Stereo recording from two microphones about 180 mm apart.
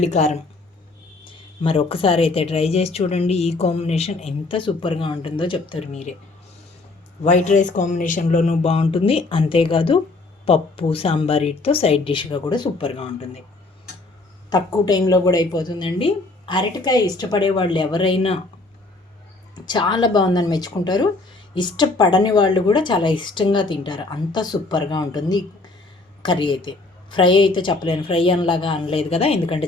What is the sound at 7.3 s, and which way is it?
Speech, 40° left (ahead or behind).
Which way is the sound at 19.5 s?
25° left (ahead or behind).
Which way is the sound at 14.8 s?
20° left (ahead or behind).